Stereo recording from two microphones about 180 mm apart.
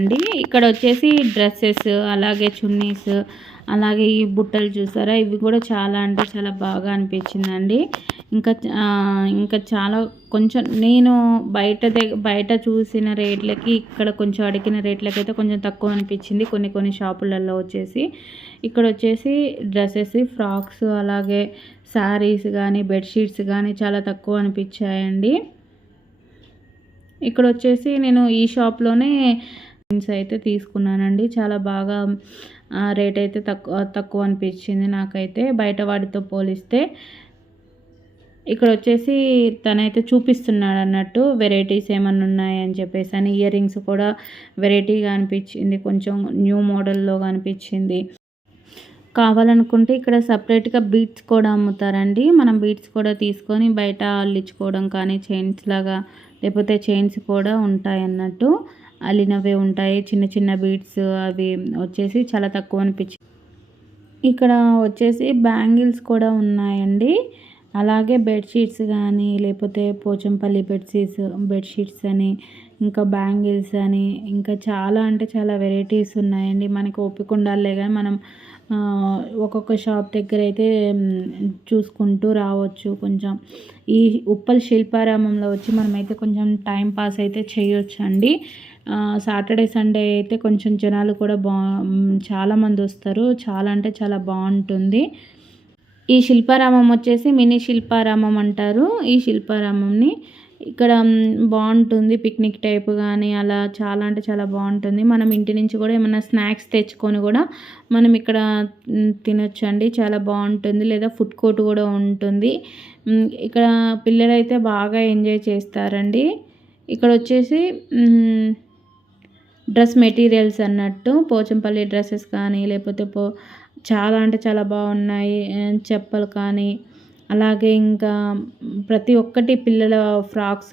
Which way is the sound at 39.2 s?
25° left (ahead or behind).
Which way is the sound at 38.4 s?
Centre (ahead or behind).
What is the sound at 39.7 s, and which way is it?
Speech, 5° left (ahead or behind).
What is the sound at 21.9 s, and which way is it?
Speech, centre (ahead or behind).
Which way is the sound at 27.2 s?
5° left (ahead or behind).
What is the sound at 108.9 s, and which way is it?
Speech, 5° right (ahead or behind).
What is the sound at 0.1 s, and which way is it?
Speech, centre (ahead or behind).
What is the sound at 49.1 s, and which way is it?
Speech, 5° right (ahead or behind).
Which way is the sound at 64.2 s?
10° right (ahead or behind).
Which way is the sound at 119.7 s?
Centre (ahead or behind).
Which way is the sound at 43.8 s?
Centre (ahead or behind).